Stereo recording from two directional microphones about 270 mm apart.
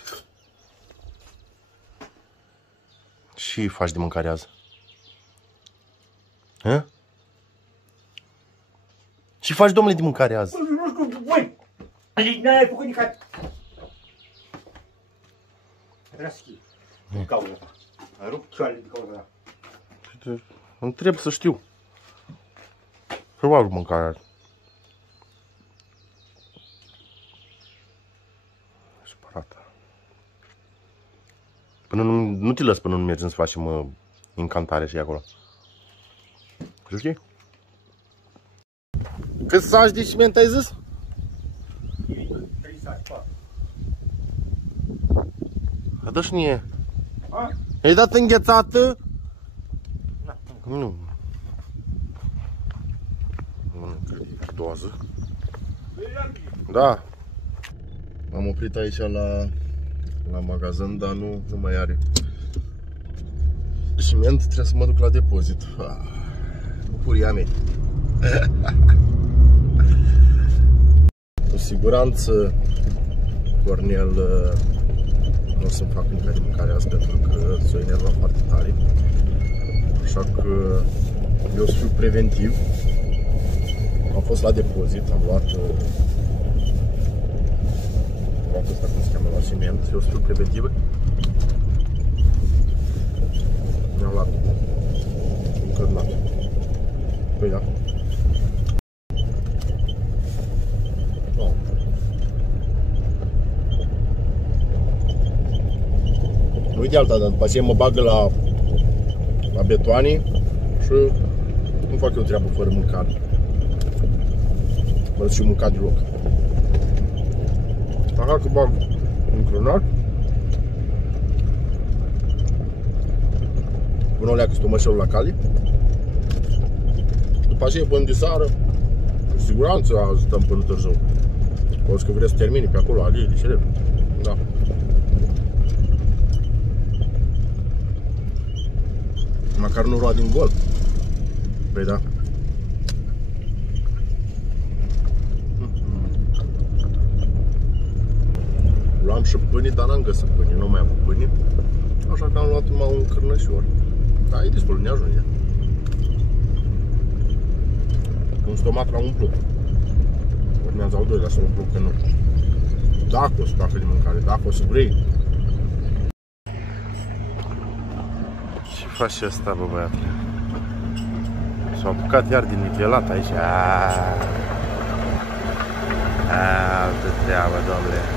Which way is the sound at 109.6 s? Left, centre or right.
Centre.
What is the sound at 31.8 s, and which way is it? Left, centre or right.
Speech, centre.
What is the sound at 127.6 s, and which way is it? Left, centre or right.
Speech, centre.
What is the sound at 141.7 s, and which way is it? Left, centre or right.
Speech, centre.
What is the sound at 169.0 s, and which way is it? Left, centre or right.
Speech, centre.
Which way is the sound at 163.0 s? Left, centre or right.
Centre.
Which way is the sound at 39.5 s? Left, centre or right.
Centre.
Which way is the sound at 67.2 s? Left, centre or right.
Centre.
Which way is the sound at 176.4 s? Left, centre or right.
Centre.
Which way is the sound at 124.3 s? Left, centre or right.
Centre.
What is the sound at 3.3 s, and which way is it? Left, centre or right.
Speech, centre.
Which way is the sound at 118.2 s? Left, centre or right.
Centre.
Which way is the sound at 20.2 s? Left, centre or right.
Centre.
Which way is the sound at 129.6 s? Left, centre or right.
Centre.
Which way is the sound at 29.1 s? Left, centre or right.
Centre.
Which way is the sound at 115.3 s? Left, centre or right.
Centre.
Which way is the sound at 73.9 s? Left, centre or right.
Centre.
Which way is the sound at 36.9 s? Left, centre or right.
Centre.